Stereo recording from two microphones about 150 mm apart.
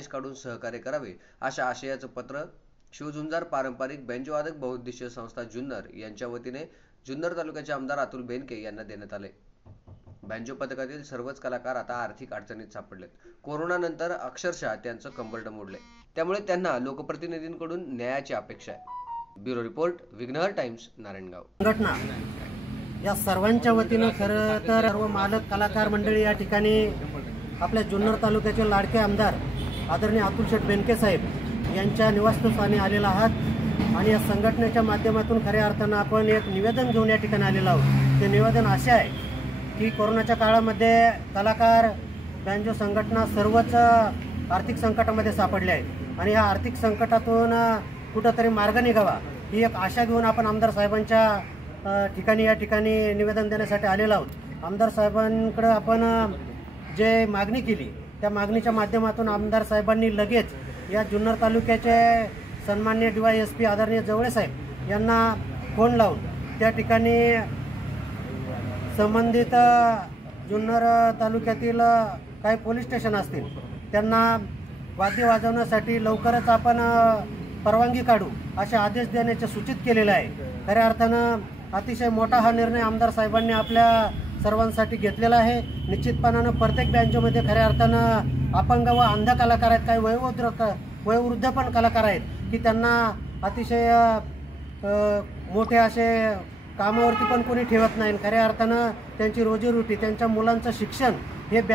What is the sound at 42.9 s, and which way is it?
Speech, 10° left (ahead or behind).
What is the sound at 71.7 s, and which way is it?
A man's voice, 15° left (ahead or behind).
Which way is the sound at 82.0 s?
5° left (ahead or behind).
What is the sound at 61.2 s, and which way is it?
Speech, 10° left (ahead or behind).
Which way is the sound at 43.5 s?
20° left (ahead or behind).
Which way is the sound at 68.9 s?
15° left (ahead or behind).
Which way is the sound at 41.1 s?
15° left (ahead or behind).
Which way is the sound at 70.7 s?
20° left (ahead or behind).